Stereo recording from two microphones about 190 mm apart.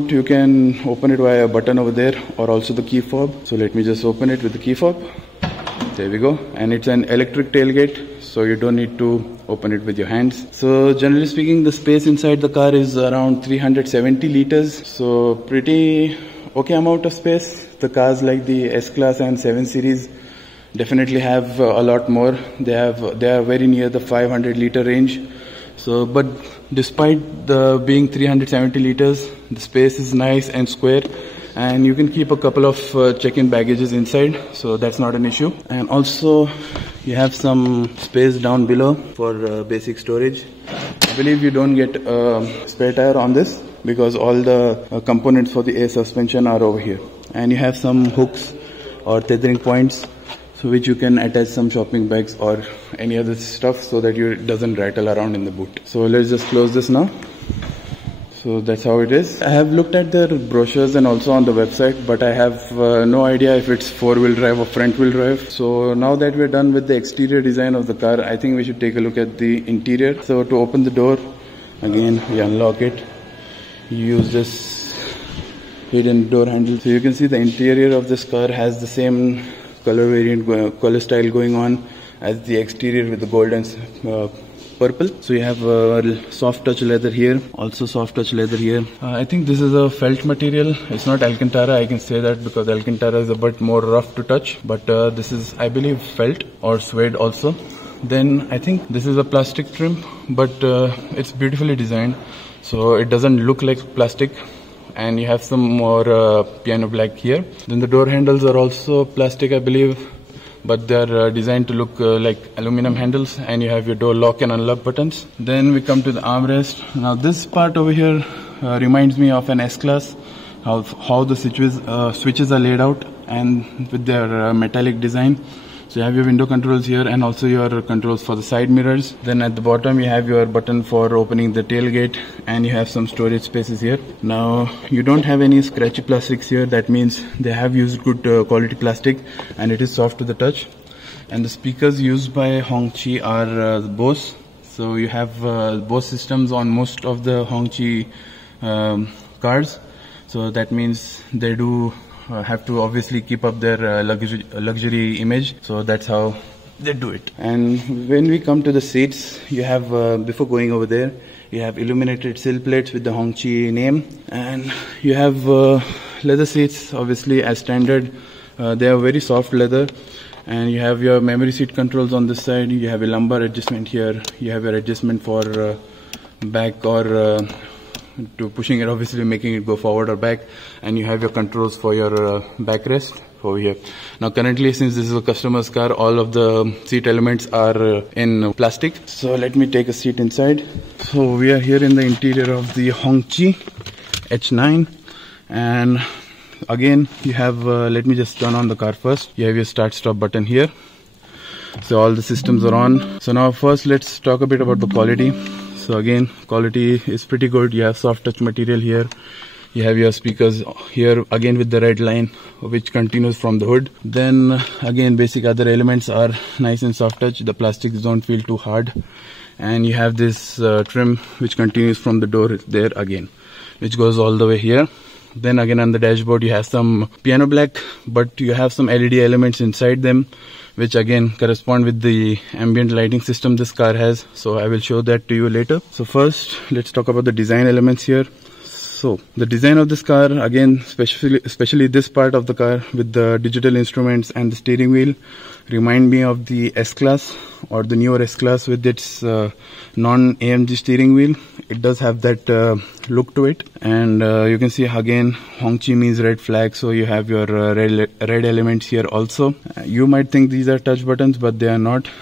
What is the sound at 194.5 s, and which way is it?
Speech, 15° left (ahead or behind).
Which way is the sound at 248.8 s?
Centre (ahead or behind).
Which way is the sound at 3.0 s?
15° left (ahead or behind).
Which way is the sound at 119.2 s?
Centre (ahead or behind).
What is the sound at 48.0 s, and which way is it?
A man's voice, 15° left (ahead or behind).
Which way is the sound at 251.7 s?
20° left (ahead or behind).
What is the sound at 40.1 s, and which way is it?
A man's voice, 15° right (ahead or behind).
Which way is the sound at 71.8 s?
15° left (ahead or behind).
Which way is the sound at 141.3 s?
Centre (ahead or behind).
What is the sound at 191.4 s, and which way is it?
Speech, 15° left (ahead or behind).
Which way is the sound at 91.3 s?
15° left (ahead or behind).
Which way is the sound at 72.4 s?
Centre (ahead or behind).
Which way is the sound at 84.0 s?
5° left (ahead or behind).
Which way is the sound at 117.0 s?
15° left (ahead or behind).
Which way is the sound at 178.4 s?
5° right (ahead or behind).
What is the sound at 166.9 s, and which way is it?
A man's voice, centre (ahead or behind).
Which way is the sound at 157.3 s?
Centre (ahead or behind).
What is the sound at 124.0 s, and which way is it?
Speech, centre (ahead or behind).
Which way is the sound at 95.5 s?
10° left (ahead or behind).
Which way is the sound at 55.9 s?
10° left (ahead or behind).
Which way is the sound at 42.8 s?
15° left (ahead or behind).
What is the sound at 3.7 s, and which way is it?
A man's voice, centre (ahead or behind).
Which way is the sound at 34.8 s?
15° left (ahead or behind).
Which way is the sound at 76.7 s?
Centre (ahead or behind).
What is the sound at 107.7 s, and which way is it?
A man's voice, 15° left (ahead or behind).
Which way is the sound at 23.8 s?
Centre (ahead or behind).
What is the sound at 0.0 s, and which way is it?
A man's voice, 5° left (ahead or behind).